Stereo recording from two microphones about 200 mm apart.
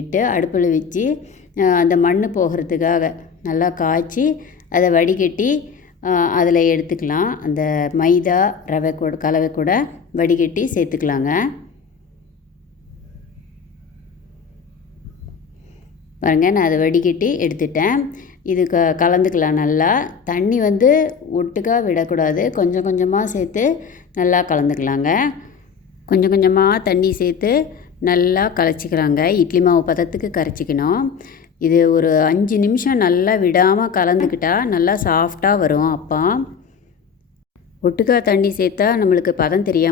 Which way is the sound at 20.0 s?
40° left (ahead or behind).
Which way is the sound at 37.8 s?
45° left (ahead or behind).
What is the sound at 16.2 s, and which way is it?
A woman's voice, 40° left (ahead or behind).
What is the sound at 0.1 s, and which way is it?
A woman's voice, 40° left (ahead or behind).